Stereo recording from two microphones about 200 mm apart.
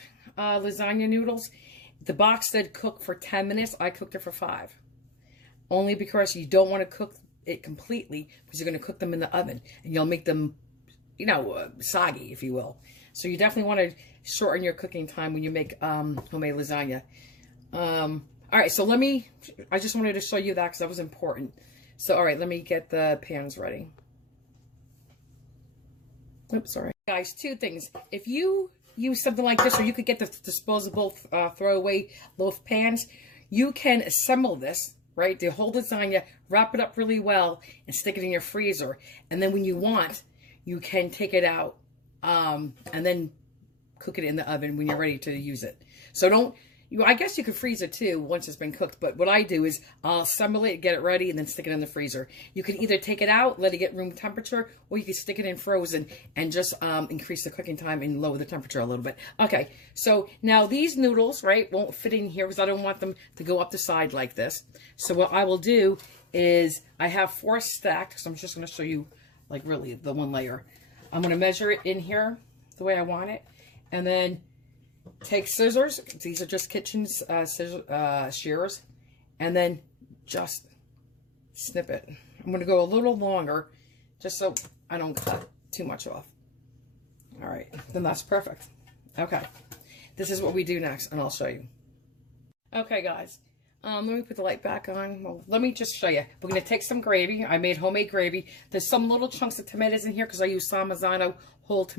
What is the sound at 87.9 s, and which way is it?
Speech, 55° left (ahead or behind).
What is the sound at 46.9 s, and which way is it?
Speech, 50° left (ahead or behind).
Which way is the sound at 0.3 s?
60° left (ahead or behind).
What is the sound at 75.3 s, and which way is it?
Speech, 55° left (ahead or behind).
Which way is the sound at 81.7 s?
55° left (ahead or behind).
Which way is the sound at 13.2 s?
55° left (ahead or behind).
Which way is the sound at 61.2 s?
60° left (ahead or behind).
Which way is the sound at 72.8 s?
55° left (ahead or behind).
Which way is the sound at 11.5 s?
50° left (ahead or behind).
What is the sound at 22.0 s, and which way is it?
Speech, 50° left (ahead or behind).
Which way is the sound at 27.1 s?
45° left (ahead or behind).